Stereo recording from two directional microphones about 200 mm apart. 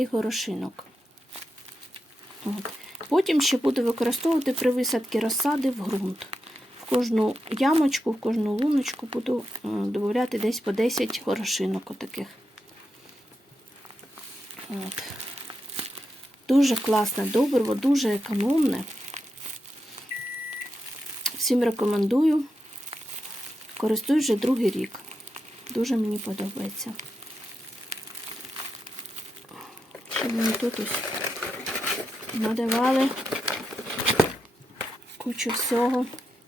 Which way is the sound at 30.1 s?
5° left (ahead or behind).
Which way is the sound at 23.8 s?
Centre (ahead or behind).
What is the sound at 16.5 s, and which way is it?
Speech, centre (ahead or behind).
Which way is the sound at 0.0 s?
Centre (ahead or behind).